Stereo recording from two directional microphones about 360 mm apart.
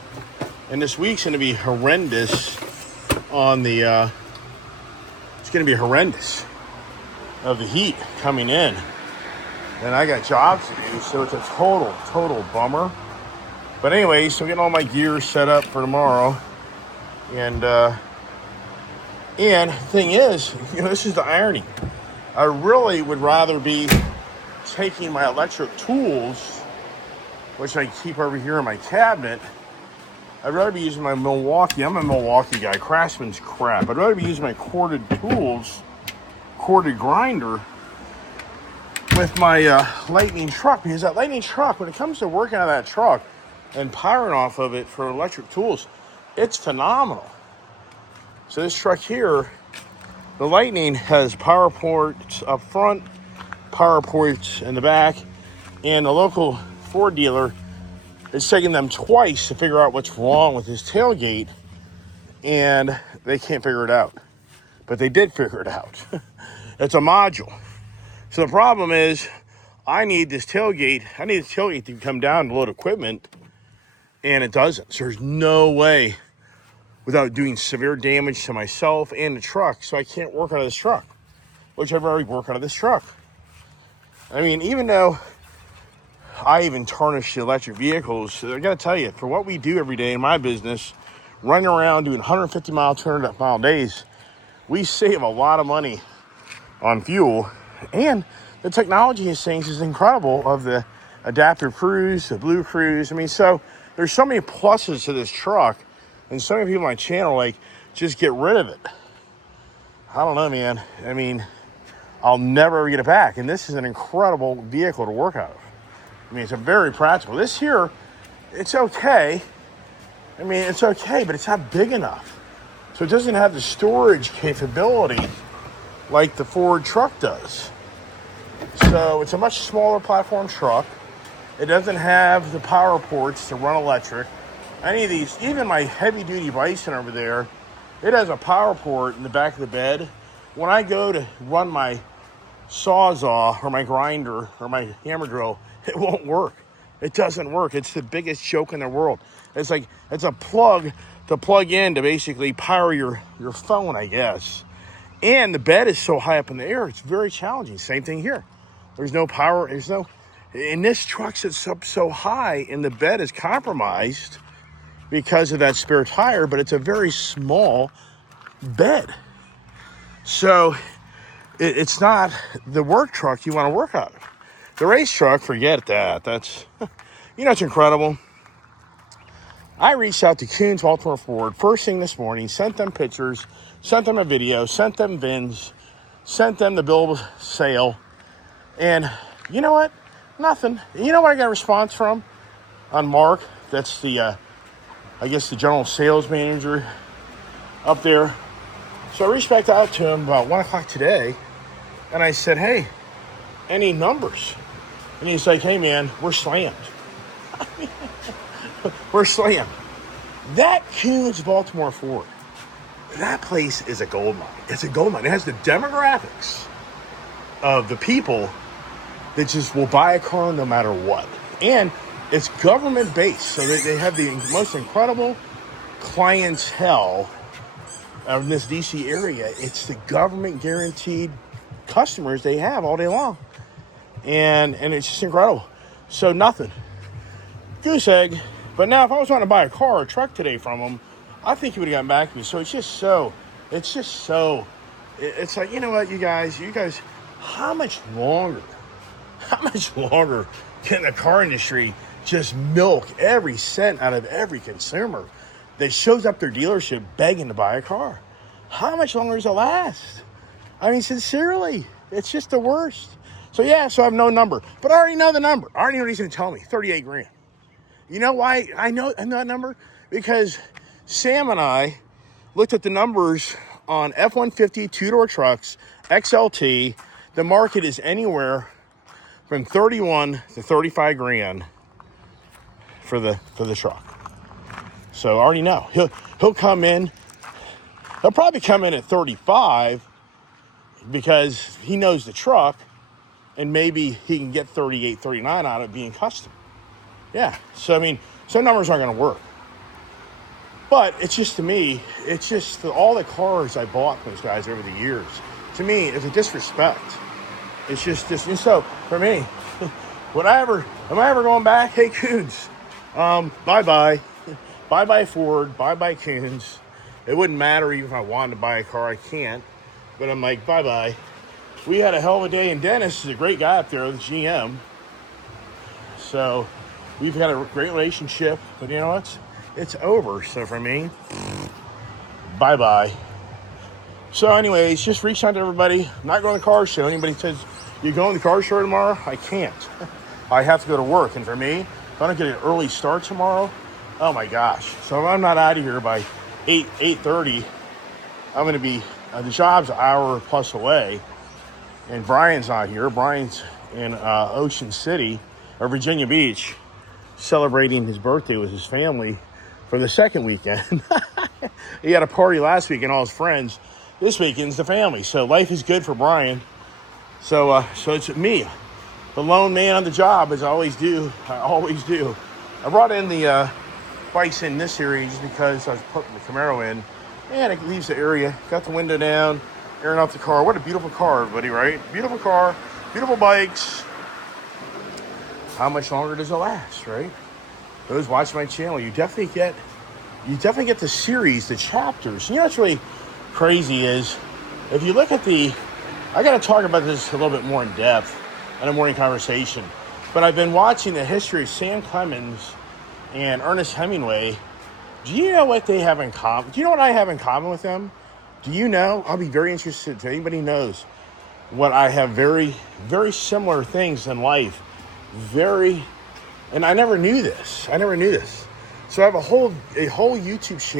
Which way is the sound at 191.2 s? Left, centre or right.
Centre.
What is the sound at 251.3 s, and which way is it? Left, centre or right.
Speech, right.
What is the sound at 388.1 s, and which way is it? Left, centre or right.
Speech, centre.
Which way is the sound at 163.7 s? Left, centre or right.
Centre.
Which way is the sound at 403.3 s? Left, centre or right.
Right.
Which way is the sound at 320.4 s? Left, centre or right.
Right.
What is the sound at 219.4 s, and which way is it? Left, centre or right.
Speech, centre.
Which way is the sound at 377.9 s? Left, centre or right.
Right.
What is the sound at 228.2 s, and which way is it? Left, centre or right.
Speech, centre.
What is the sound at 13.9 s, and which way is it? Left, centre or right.
Speech, centre.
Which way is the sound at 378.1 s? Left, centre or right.
Centre.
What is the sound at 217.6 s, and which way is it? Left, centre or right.
Speech, centre.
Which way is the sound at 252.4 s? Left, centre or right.
Centre.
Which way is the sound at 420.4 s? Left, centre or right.
Right.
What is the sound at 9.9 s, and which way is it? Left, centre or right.
Speech, centre.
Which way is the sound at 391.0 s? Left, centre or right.
Right.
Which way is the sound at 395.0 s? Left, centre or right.
Centre.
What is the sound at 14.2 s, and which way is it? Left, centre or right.
Speech, centre.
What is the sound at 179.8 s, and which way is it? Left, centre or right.
Speech, centre.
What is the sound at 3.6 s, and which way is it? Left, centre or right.
Speech, right.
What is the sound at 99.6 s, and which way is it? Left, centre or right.
Speech, centre.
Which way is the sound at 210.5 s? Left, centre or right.
Centre.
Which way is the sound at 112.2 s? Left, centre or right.
Centre.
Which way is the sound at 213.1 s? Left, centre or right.
Centre.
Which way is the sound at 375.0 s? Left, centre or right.
Centre.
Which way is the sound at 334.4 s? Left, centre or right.
Centre.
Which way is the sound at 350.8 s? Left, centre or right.
Centre.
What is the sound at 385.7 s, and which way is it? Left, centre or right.
Speech, centre.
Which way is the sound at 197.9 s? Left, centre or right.
Centre.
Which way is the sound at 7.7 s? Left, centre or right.
Centre.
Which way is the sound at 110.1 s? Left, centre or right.
Centre.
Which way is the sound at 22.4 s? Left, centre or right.
Centre.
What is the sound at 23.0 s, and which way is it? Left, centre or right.
Speech, centre.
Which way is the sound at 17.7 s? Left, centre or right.
Centre.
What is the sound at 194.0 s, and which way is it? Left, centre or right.
Speech, centre.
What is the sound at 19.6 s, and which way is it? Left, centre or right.
Speech, centre.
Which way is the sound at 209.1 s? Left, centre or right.
Centre.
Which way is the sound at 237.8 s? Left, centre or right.
Centre.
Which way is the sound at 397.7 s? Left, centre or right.
Centre.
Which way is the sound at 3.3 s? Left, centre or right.
Right.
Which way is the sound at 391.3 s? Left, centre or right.
Centre.